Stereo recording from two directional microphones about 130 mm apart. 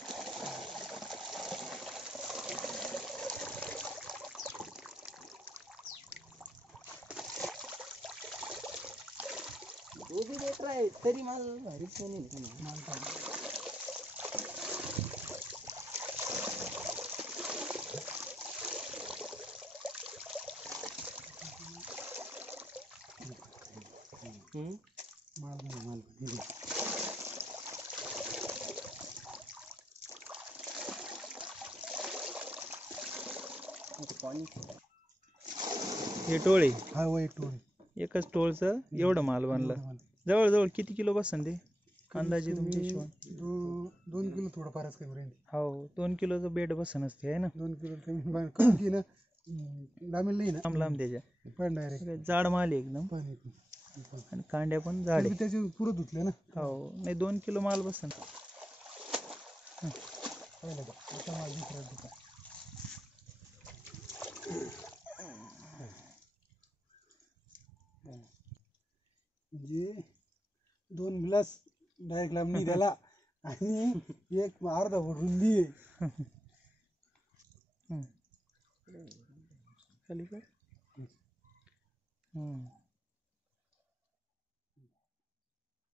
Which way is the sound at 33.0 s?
10° right (ahead or behind).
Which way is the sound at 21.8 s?
15° right (ahead or behind).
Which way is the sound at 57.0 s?
10° right (ahead or behind).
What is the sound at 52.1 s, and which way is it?
Speech, 15° right (ahead or behind).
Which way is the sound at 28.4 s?
10° right (ahead or behind).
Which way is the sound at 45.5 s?
Centre (ahead or behind).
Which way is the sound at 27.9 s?
5° right (ahead or behind).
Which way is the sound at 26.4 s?
15° right (ahead or behind).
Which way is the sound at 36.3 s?
15° right (ahead or behind).